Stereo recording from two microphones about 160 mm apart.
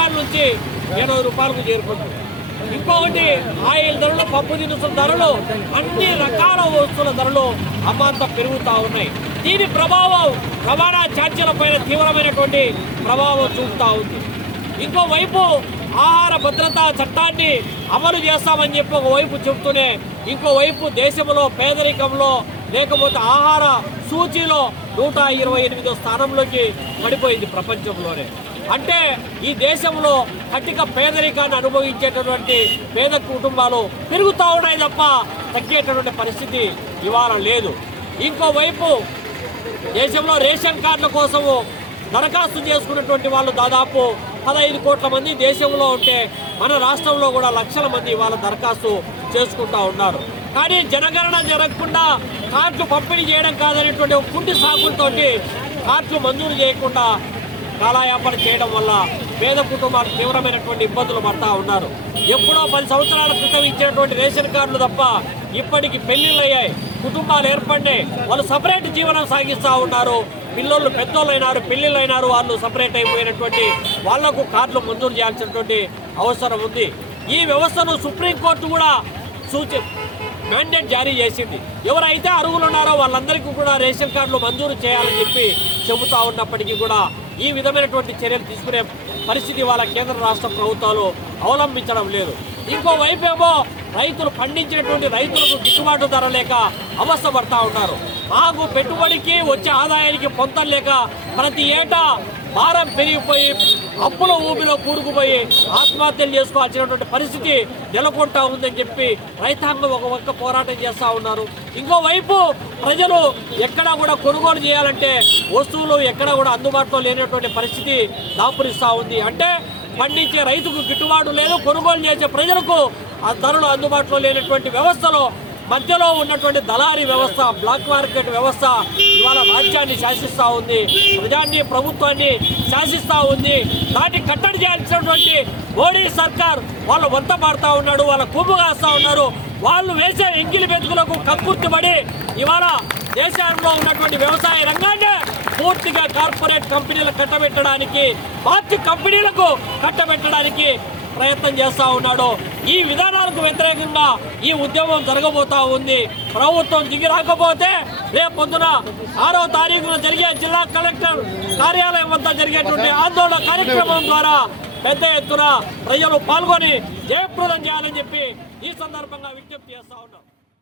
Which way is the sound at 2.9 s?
35° left (ahead or behind).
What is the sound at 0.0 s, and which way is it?
Vehicle, 35° left (ahead or behind).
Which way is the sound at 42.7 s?
35° left (ahead or behind).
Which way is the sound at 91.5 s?
30° left (ahead or behind).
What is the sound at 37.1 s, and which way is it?
Speech, 30° left (ahead or behind).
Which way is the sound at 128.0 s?
35° left (ahead or behind).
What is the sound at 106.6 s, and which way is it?
Speech, 35° left (ahead or behind).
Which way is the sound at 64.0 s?
35° left (ahead or behind).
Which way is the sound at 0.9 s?
35° left (ahead or behind).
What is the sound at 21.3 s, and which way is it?
Speech, 30° left (ahead or behind).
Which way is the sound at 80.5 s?
40° left (ahead or behind).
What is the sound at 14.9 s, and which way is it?
Speech, 40° left (ahead or behind).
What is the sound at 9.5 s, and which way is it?
Speech, 40° left (ahead or behind).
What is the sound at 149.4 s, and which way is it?
Speech, 35° left (ahead or behind).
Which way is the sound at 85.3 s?
30° left (ahead or behind).